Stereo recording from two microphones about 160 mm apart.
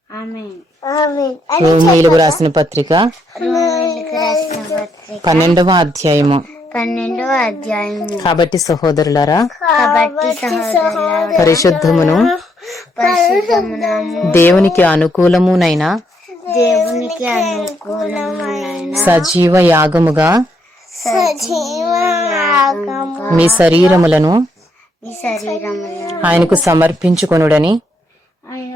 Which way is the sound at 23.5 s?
10° right (ahead or behind).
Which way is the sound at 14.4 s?
10° left (ahead or behind).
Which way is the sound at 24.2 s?
25° right (ahead or behind).